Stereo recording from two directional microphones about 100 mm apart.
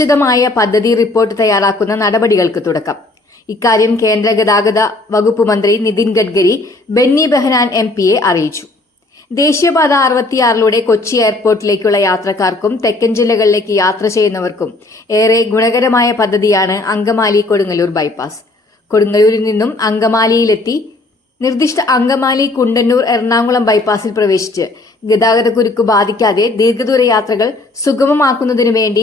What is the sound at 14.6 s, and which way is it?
Speech, 35° left (ahead or behind).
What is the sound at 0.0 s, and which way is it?
A woman's voice, 30° left (ahead or behind).